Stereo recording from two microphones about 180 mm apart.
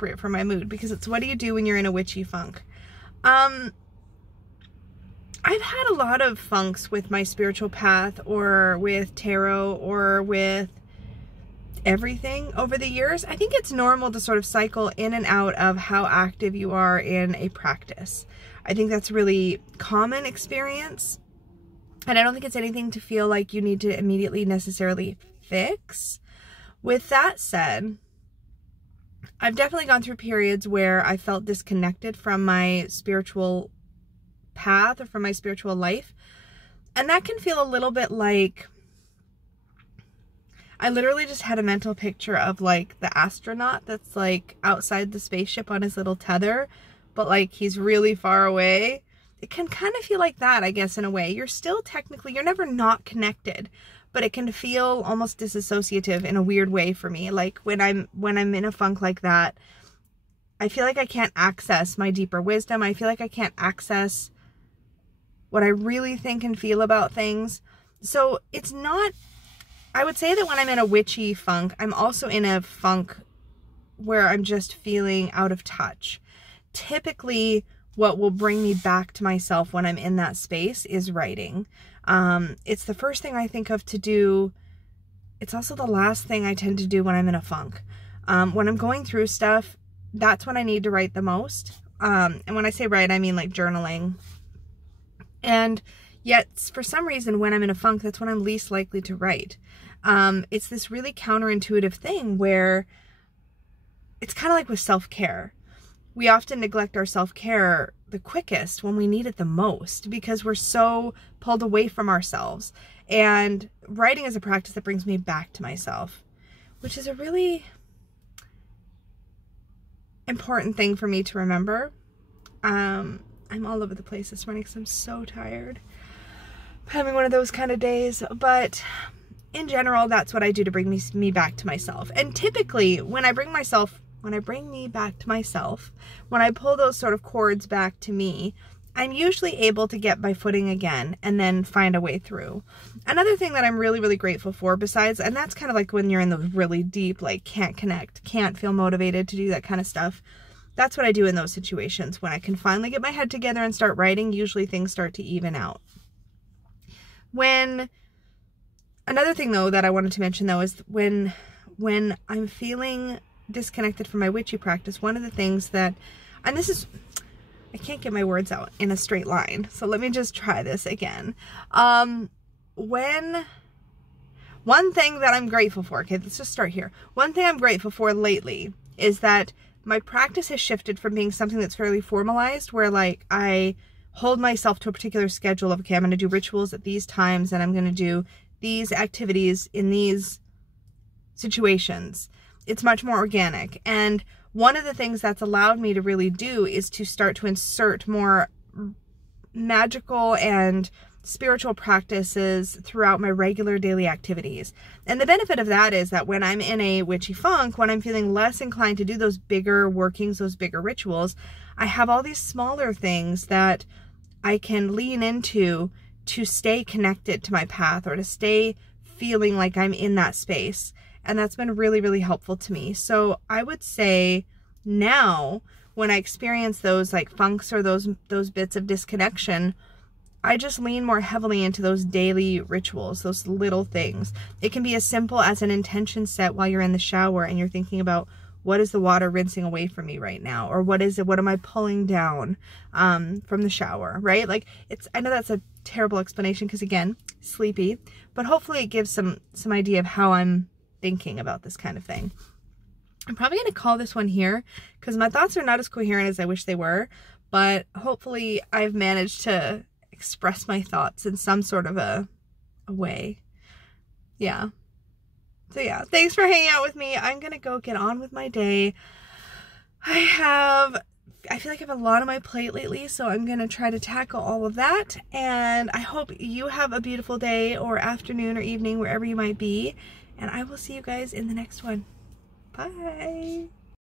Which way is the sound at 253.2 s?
10° right (ahead or behind).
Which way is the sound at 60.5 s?
5° right (ahead or behind).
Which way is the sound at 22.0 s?
10° right (ahead or behind).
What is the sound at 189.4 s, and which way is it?
Speech, 5° right (ahead or behind).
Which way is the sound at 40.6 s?
10° right (ahead or behind).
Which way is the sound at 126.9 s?
5° right (ahead or behind).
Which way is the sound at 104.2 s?
5° right (ahead or behind).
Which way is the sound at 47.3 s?
10° right (ahead or behind).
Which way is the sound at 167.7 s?
5° right (ahead or behind).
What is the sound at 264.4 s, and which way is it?
Speech, 10° right (ahead or behind).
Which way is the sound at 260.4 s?
5° right (ahead or behind).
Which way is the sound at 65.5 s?
5° right (ahead or behind).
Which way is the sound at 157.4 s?
10° right (ahead or behind).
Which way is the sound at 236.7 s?
10° right (ahead or behind).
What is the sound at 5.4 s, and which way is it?
Speech, 5° right (ahead or behind).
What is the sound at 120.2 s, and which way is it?
Speech, 5° right (ahead or behind).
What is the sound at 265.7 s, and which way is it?
Speech, 5° right (ahead or behind).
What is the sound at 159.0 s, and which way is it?
Speech, 10° right (ahead or behind).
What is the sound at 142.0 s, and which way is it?
Speech, 5° right (ahead or behind).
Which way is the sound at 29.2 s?
5° right (ahead or behind).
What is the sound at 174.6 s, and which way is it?
Speech, 10° right (ahead or behind).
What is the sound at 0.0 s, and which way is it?
Speech, 5° right (ahead or behind).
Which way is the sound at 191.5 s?
10° right (ahead or behind).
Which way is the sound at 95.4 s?
10° right (ahead or behind).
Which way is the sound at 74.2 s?
10° right (ahead or behind).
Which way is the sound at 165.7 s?
10° right (ahead or behind).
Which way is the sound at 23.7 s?
10° right (ahead or behind).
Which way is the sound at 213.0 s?
5° right (ahead or behind).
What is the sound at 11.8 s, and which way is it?
Speech, 5° right (ahead or behind).